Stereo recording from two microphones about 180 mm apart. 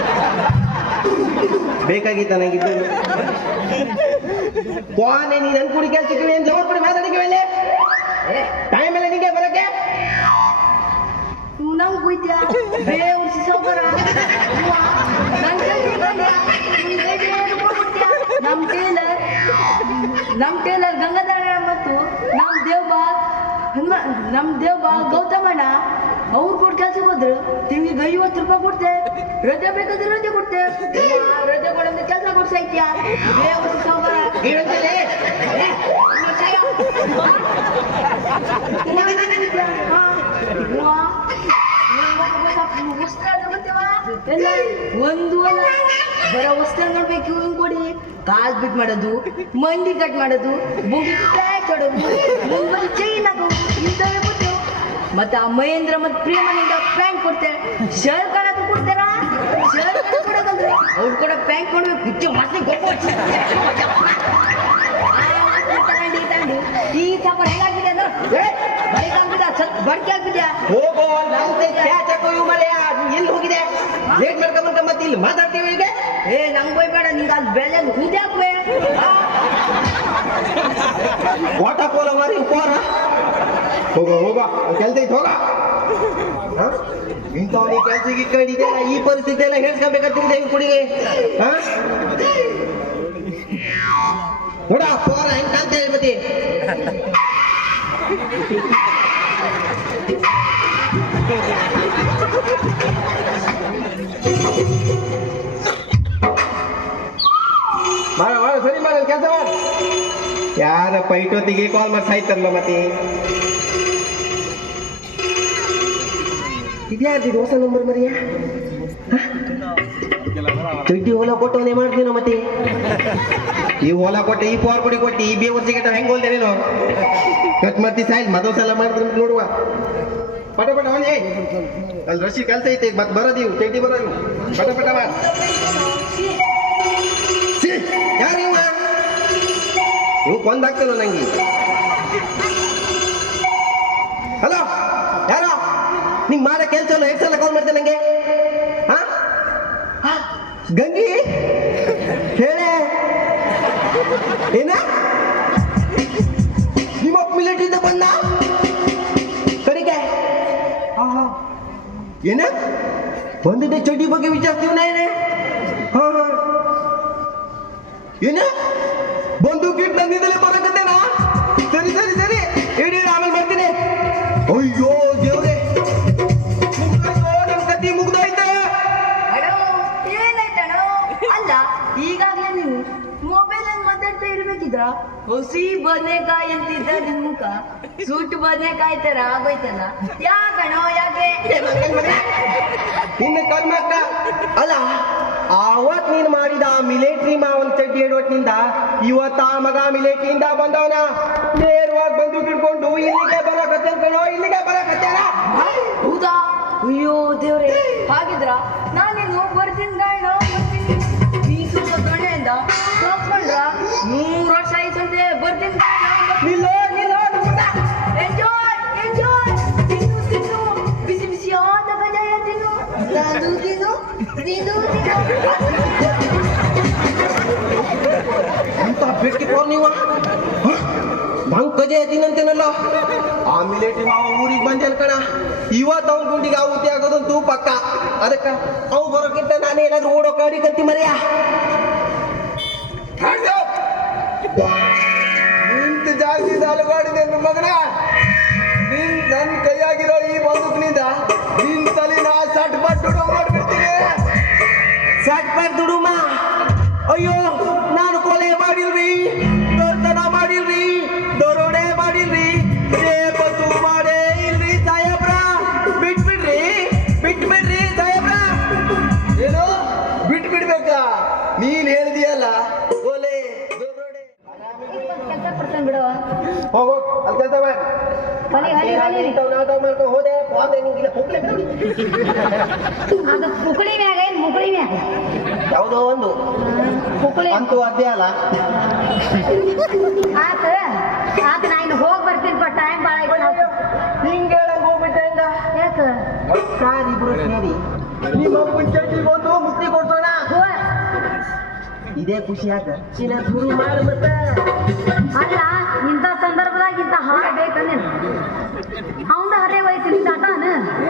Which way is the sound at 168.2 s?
45° right (ahead or behind).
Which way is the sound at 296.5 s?
65° right (ahead or behind).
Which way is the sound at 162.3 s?
45° right (ahead or behind).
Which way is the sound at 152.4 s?
45° right (ahead or behind).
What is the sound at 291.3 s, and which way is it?
A woman's voice, 50° right (ahead or behind).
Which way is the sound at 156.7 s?
50° right (ahead or behind).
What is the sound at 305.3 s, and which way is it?
A woman's voice, 80° right.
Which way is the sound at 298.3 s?
65° right (ahead or behind).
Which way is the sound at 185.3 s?
50° right (ahead or behind).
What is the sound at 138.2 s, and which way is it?
Music, 45° right (ahead or behind).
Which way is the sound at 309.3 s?
80° right.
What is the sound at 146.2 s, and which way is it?
A man's voice, 45° right (ahead or behind).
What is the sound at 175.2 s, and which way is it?
Music, 45° right (ahead or behind).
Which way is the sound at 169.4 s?
45° right (ahead or behind).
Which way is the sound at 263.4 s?
45° right (ahead or behind).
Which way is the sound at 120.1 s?
45° right (ahead or behind).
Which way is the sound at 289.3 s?
20° right (ahead or behind).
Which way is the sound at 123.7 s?
50° right (ahead or behind).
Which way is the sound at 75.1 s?
45° right (ahead or behind).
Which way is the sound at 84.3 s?
50° right (ahead or behind).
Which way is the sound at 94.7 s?
45° right (ahead or behind).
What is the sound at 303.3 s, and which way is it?
Speech, 90° right.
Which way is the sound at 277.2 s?
50° right (ahead or behind).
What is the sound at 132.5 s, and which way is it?
A man's voice, 50° right (ahead or behind).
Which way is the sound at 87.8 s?
45° right (ahead or behind).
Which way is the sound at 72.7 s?
45° right (ahead or behind).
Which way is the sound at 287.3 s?
45° right (ahead or behind).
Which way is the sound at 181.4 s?
50° right (ahead or behind).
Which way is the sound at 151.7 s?
25° right (ahead or behind).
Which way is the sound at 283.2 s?
45° right (ahead or behind).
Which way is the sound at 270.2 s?
50° right (ahead or behind).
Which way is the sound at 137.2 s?
50° right (ahead or behind).